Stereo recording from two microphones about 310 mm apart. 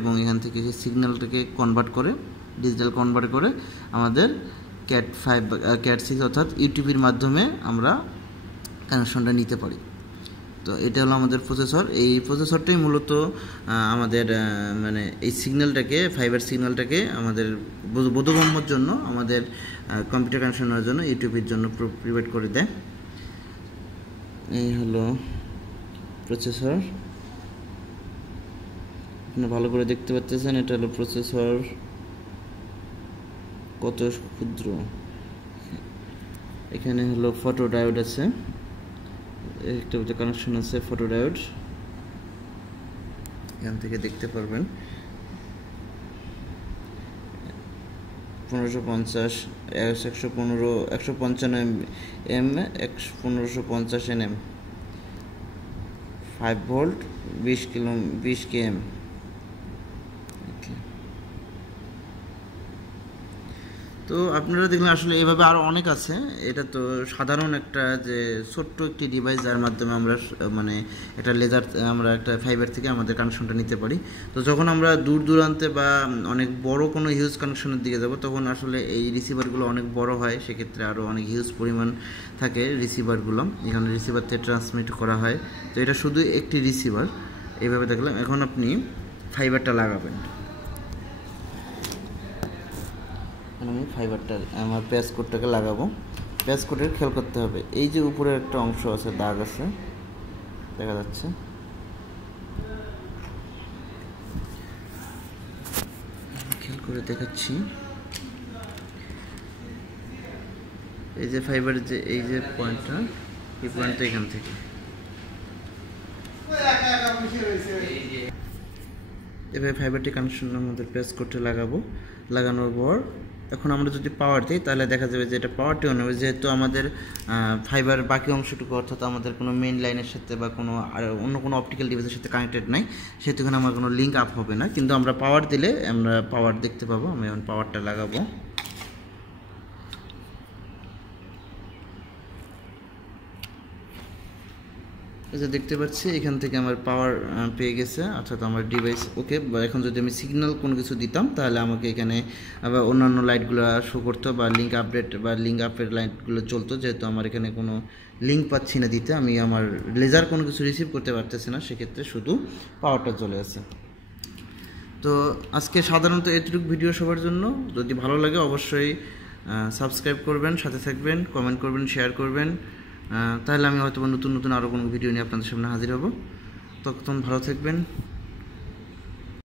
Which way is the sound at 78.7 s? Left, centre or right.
Left.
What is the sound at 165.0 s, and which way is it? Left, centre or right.
Speech, left.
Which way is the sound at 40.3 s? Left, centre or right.
Left.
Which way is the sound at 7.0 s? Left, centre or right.
Left.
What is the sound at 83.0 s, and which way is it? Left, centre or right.
Speech, left.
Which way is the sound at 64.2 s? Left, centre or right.
Left.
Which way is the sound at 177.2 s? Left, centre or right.
Left.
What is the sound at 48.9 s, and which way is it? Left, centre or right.
Speech, left.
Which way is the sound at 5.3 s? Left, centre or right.
Left.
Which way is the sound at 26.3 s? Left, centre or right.
Centre.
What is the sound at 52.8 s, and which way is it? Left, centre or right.
Speech, centre.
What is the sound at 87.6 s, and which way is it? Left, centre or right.
Speech, left.